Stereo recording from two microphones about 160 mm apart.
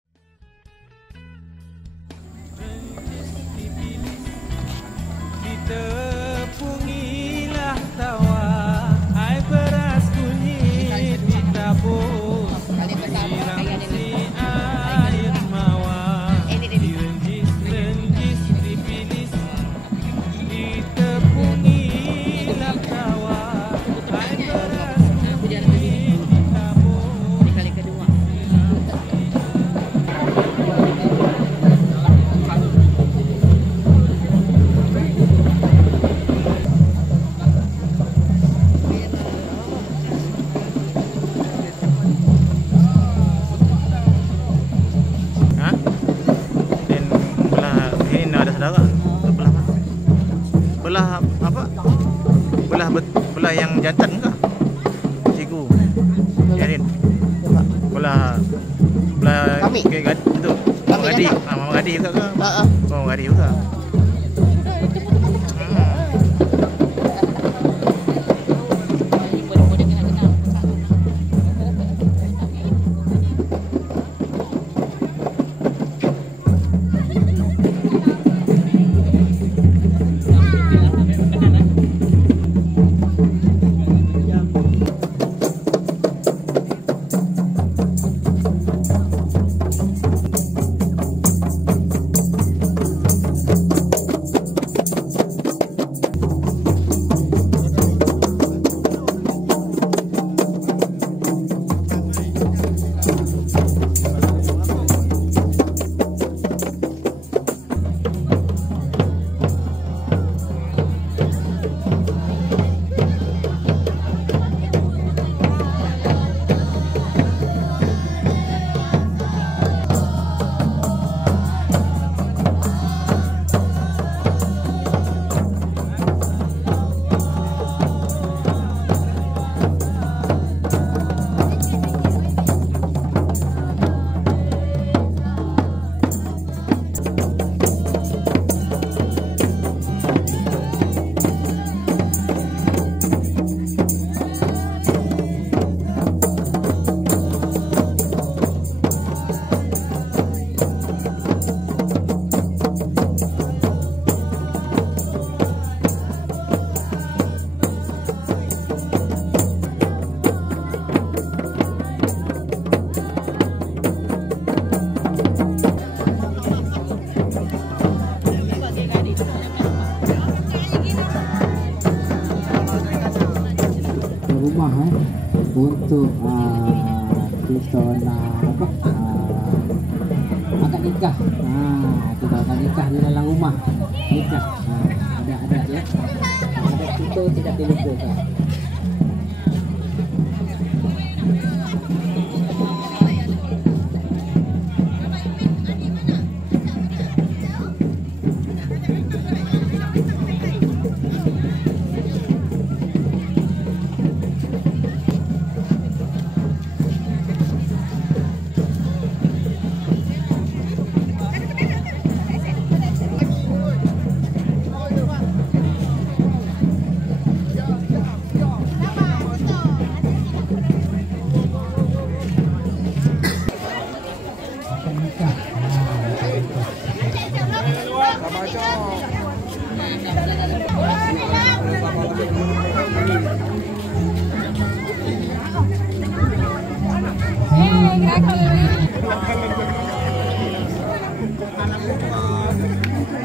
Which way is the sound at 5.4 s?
Centre (ahead or behind).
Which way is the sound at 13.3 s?
Centre (ahead or behind).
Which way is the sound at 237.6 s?
25° right (ahead or behind).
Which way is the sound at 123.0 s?
10° right (ahead or behind).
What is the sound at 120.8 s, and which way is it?
Music, 10° right (ahead or behind).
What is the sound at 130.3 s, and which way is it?
Music, 20° right (ahead or behind).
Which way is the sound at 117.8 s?
55° right (ahead or behind).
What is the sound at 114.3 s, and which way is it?
Music, 60° right (ahead or behind).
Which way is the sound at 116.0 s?
75° right (ahead or behind).